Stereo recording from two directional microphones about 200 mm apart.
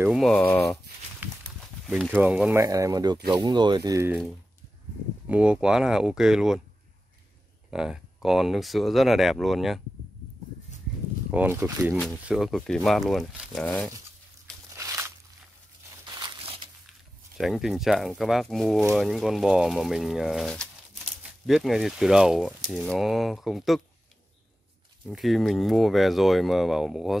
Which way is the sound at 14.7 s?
15° right (ahead or behind).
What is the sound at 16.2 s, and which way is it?
Crumpling, 25° right (ahead or behind).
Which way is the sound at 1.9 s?
5° right (ahead or behind).